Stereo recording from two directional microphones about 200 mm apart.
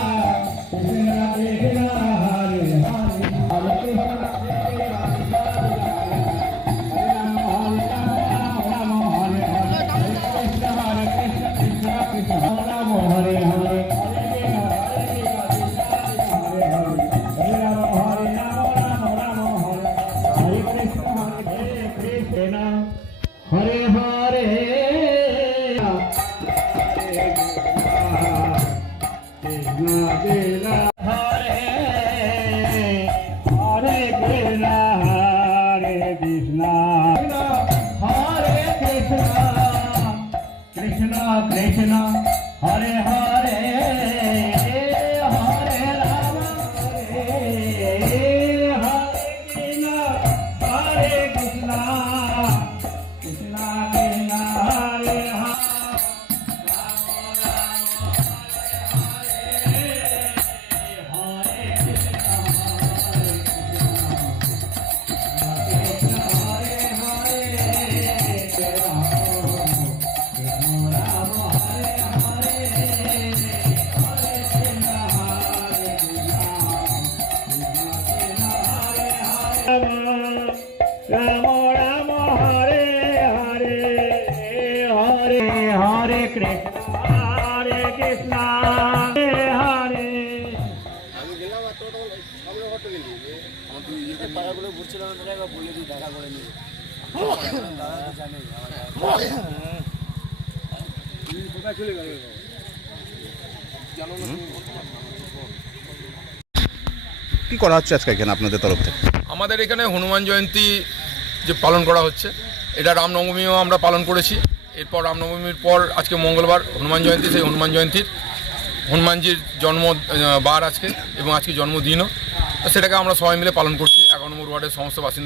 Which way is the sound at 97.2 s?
25° right (ahead or behind).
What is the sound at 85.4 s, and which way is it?
Music, 15° left (ahead or behind).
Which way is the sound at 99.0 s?
30° right (ahead or behind).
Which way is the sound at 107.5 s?
10° right (ahead or behind).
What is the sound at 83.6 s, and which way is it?
Music, 45° left (ahead or behind).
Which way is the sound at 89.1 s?
Centre (ahead or behind).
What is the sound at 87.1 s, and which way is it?
Music, 5° left (ahead or behind).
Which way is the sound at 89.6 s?
30° left (ahead or behind).